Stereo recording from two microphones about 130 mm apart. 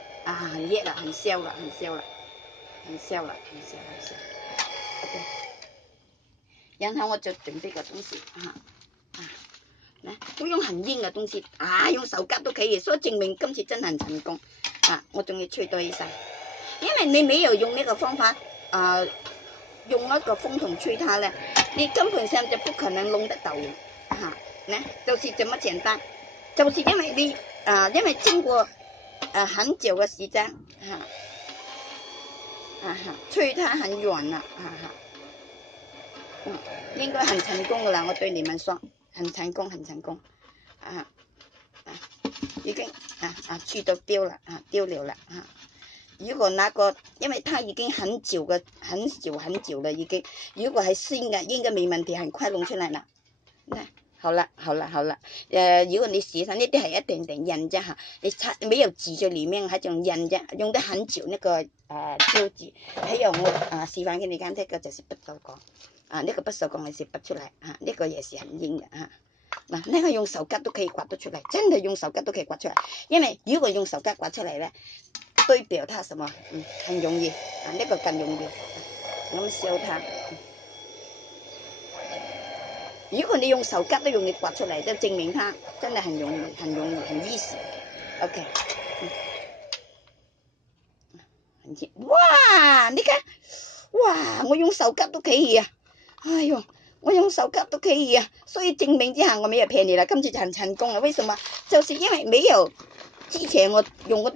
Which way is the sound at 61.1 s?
75° left (ahead or behind).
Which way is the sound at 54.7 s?
90° left.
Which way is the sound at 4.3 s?
90° left.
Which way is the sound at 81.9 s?
30° left (ahead or behind).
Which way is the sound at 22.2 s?
60° left (ahead or behind).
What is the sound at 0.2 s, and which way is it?
Music, 55° left (ahead or behind).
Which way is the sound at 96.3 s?
25° left (ahead or behind).